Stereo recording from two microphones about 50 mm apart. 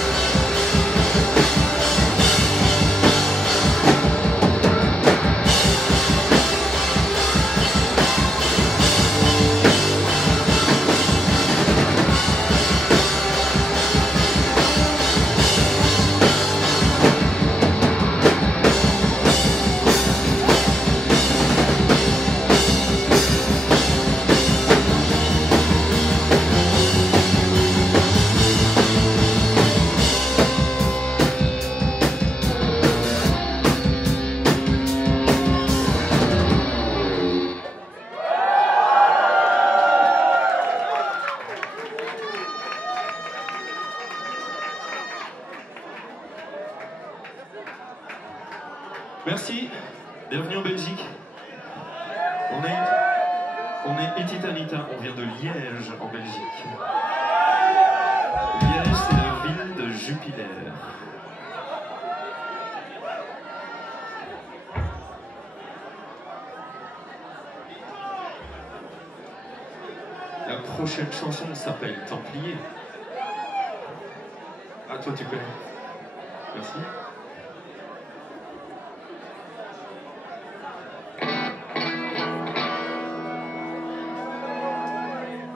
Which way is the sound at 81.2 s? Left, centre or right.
Left.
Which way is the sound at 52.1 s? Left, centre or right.
Left.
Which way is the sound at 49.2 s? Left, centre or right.
Left.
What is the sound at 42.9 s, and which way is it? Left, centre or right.
Run, left.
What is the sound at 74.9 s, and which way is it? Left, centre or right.
Speech, left.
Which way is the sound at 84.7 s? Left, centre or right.
Centre.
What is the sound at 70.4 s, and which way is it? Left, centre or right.
Speech, left.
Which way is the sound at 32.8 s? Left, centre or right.
Centre.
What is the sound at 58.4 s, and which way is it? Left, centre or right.
Music, left.